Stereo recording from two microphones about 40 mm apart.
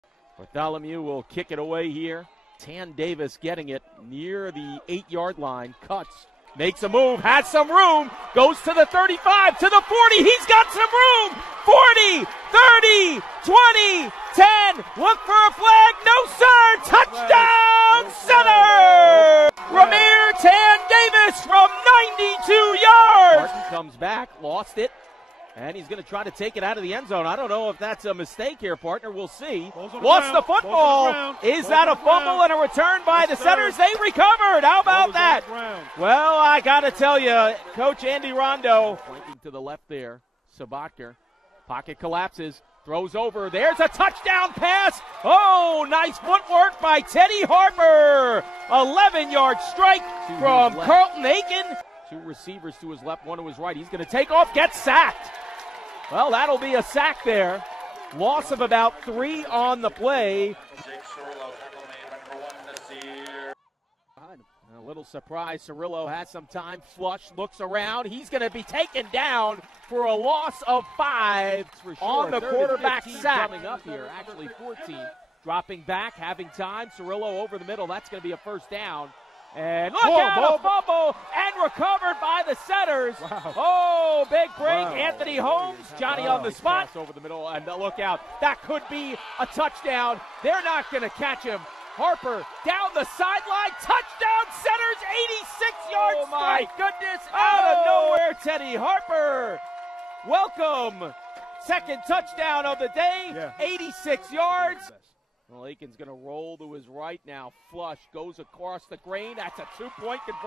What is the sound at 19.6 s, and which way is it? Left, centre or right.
Music, right.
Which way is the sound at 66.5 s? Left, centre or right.
Right.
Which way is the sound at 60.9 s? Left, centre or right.
Centre.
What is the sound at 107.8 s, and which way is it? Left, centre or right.
A man's voice, right.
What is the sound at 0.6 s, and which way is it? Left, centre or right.
A man's voice, right.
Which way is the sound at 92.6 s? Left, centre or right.
Right.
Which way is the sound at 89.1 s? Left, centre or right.
Centre.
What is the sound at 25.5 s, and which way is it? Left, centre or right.
Speech, right.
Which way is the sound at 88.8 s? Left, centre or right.
Centre.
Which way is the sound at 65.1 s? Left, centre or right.
Right.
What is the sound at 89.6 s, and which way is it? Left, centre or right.
A man's voice, right.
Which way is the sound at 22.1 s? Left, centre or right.
Centre.